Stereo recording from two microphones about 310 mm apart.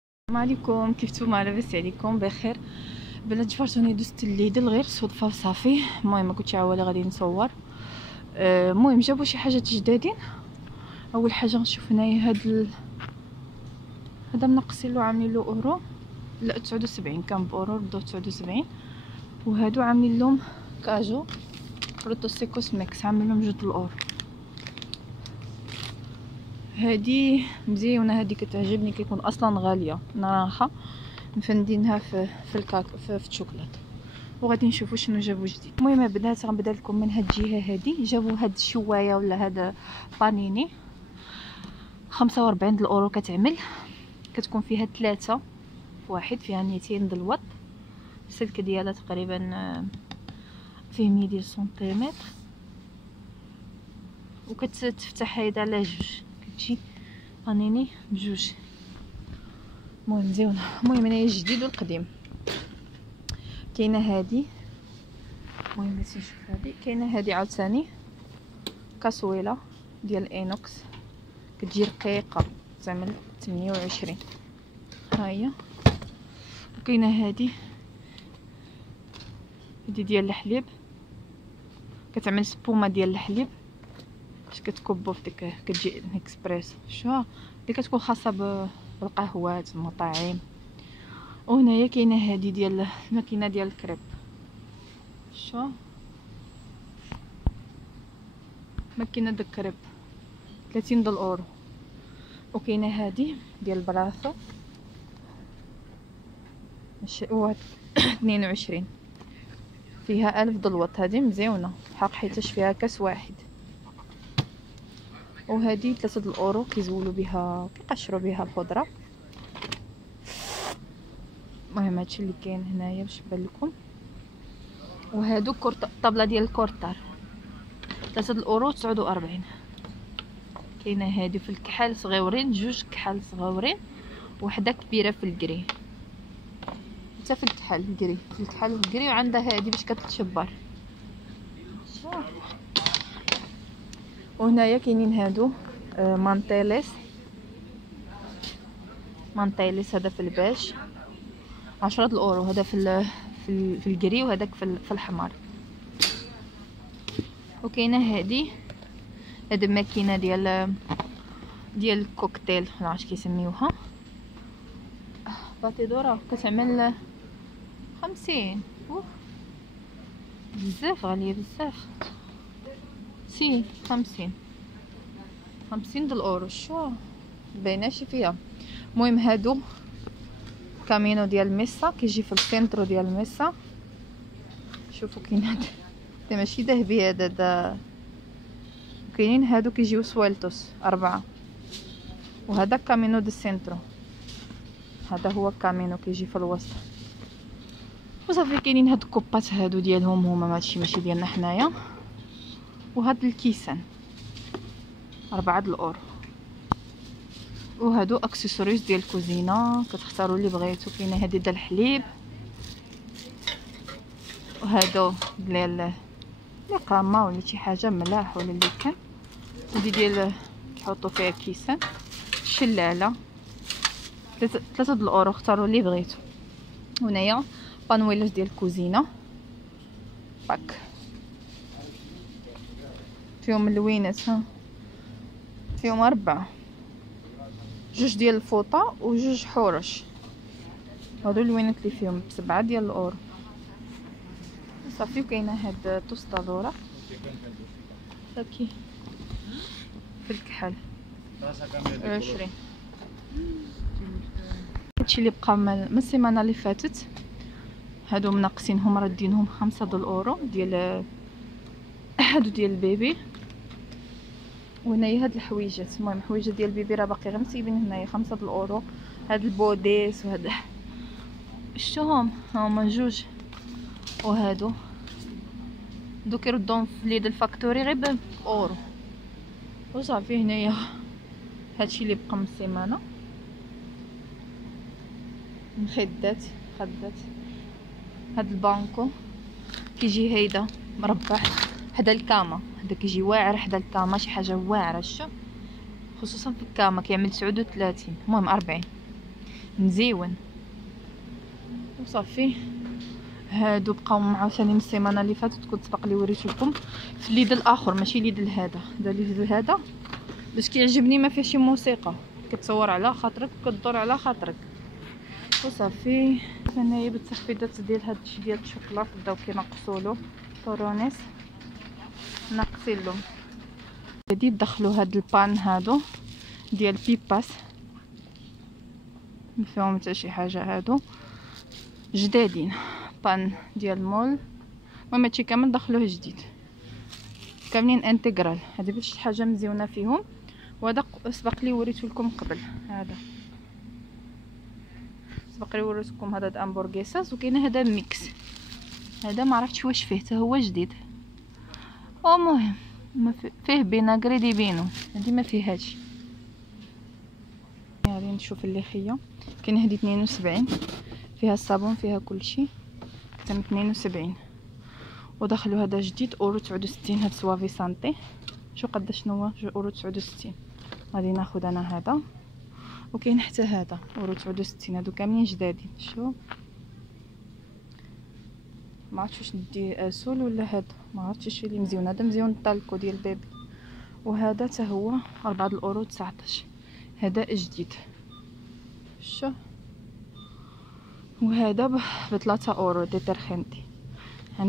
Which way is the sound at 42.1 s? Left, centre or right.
Centre.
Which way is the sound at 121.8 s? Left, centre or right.
Centre.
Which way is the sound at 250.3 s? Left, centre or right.
Centre.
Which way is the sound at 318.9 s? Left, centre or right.
Centre.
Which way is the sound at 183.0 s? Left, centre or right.
Centre.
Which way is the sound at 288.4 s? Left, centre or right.
Centre.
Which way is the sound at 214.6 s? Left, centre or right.
Centre.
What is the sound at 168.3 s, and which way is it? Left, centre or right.
A woman's voice, centre.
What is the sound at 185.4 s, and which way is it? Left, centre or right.
A woman's voice, centre.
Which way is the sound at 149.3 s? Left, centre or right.
Centre.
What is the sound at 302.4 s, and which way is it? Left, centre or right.
A woman's voice, centre.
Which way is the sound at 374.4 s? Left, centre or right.
Centre.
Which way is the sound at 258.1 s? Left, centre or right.
Centre.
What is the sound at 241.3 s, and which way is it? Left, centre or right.
Speech, centre.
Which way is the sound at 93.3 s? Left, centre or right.
Centre.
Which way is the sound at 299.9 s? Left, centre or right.
Centre.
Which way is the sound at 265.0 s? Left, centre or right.
Centre.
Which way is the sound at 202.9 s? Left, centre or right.
Centre.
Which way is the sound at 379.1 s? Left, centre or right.
Centre.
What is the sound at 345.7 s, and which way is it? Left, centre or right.
A woman's voice, centre.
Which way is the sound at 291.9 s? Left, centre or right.
Right.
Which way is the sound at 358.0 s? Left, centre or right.
Centre.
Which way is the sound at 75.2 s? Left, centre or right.
Centre.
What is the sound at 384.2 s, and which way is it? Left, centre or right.
Speech, centre.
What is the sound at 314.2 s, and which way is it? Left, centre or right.
Speech, centre.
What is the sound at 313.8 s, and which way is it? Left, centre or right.
A woman's voice, centre.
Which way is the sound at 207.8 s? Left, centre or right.
Centre.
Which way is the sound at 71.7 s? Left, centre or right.
Centre.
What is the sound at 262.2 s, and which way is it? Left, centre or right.
Speech, centre.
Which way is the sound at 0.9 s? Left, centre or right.
Centre.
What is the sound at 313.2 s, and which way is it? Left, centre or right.
A woman's voice, centre.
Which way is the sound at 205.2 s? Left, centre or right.
Centre.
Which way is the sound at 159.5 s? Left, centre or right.
Centre.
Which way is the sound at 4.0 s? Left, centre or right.
Right.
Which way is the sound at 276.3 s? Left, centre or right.
Centre.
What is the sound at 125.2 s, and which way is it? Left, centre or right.
A woman's voice, centre.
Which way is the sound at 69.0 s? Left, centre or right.
Centre.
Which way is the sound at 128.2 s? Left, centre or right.
Centre.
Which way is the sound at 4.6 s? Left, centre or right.
Centre.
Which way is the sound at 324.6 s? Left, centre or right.
Centre.